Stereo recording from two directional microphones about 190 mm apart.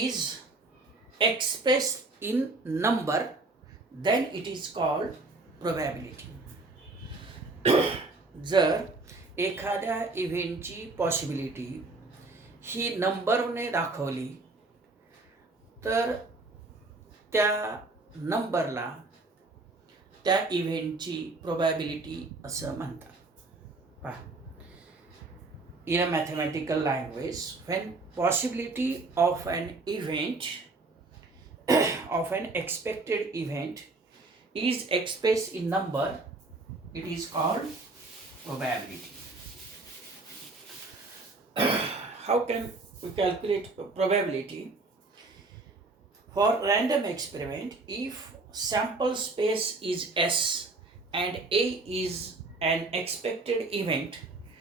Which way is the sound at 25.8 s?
10° right (ahead or behind).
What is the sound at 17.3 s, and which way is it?
Speech, 15° right (ahead or behind).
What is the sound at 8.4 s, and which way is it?
Speech, 25° right (ahead or behind).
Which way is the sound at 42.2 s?
35° right (ahead or behind).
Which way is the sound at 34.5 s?
30° right (ahead or behind).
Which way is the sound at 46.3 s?
20° right (ahead or behind).